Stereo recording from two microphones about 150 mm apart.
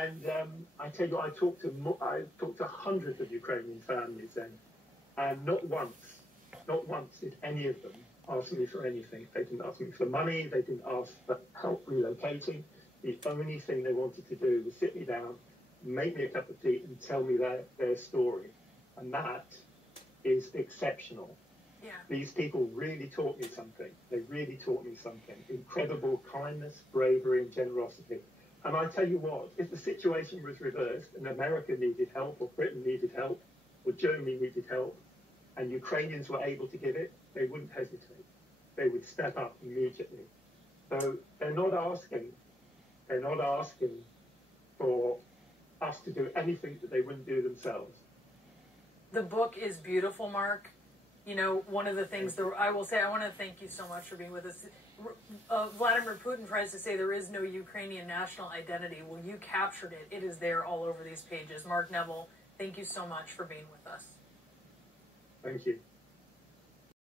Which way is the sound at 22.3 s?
10° left (ahead or behind).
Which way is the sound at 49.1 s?
15° left (ahead or behind).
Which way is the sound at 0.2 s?
10° left (ahead or behind).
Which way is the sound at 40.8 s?
10° left (ahead or behind).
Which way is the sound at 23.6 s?
10° left (ahead or behind).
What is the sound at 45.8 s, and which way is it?
Speech, 10° left (ahead or behind).